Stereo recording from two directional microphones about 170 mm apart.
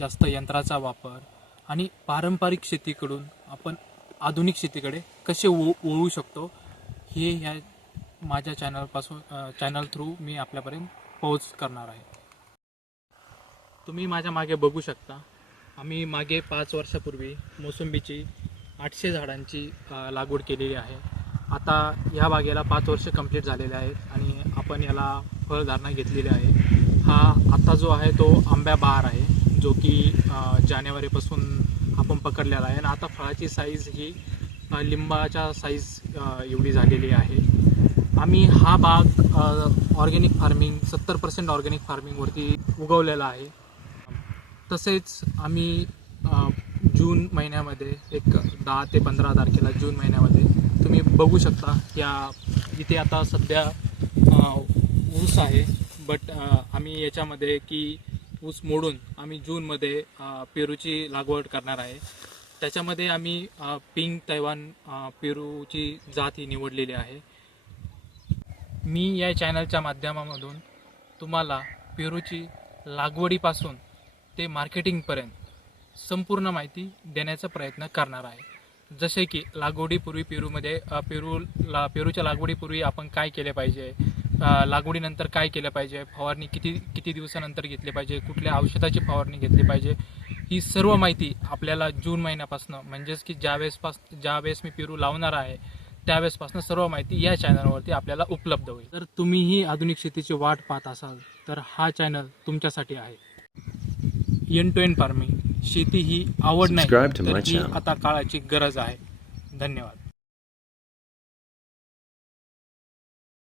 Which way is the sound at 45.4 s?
20° left (ahead or behind).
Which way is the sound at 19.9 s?
10° left (ahead or behind).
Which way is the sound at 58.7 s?
30° left (ahead or behind).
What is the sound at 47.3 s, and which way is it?
Speech, 15° left (ahead or behind).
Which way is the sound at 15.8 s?
5° left (ahead or behind).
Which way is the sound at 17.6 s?
Centre (ahead or behind).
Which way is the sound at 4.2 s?
10° left (ahead or behind).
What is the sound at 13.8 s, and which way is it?
Speech, 25° left (ahead or behind).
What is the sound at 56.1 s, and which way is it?
Speech, 30° left (ahead or behind).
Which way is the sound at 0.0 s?
10° left (ahead or behind).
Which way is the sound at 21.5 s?
20° left (ahead or behind).